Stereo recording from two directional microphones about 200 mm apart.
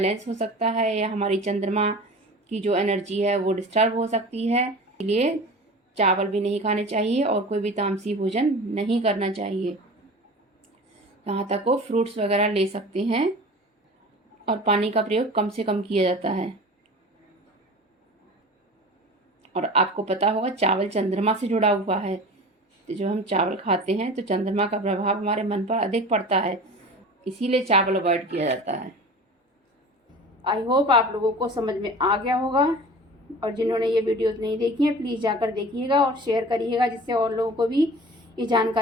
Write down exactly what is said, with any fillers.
Balance हो सकता है या हमारी चंद्रमा की जो एनर्जी है वो डिस्टर्ब हो सकती है। इसलिए चावल भी नहीं खाने चाहिए और कोई भी तामसी भोजन नहीं करना चाहिए। यहाँ तक वो फ्रूट्स वगैरह ले सकते हैं और पानी का प्रयोग कम से कम किया जाता है। और आपको पता होगा चावल चंद्रमा से जुड़ा हुआ है, तो जब हम चावल खाते हैं तो चंद्रमा का प्रभाव हमारे मन पर अधिक पड़ता है, इसीलिए चावल अवॉइड किया जाता है। आई होप आप लोगों को समझ में आ गया होगा, और जिन्होंने ये वीडियोस नहीं देखी हैं प्लीज़ जाकर देखिएगा और शेयर करिएगा, जिससे और लोगों को भी ये जानकारी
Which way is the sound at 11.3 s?
30° right (ahead or behind).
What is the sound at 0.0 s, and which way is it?
A woman's voice, 35° right (ahead or behind).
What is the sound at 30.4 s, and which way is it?
A woman's voice, 20° right (ahead or behind).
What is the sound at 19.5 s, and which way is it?
Speech, 30° right (ahead or behind).